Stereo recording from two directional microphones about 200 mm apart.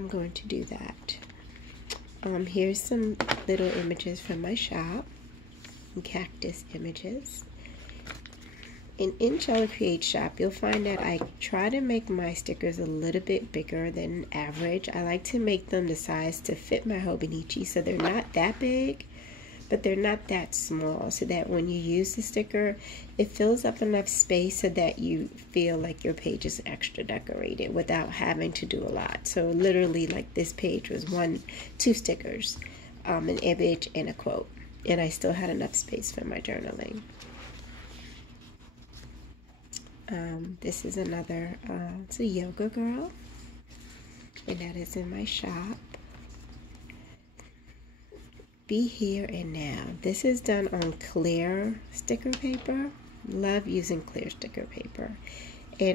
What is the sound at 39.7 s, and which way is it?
Speech, 50° left (ahead or behind).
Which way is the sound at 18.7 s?
50° left (ahead or behind).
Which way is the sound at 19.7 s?
50° left (ahead or behind).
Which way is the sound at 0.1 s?
45° left (ahead or behind).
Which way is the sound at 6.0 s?
50° left (ahead or behind).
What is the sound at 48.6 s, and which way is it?
Speech, 50° left (ahead or behind).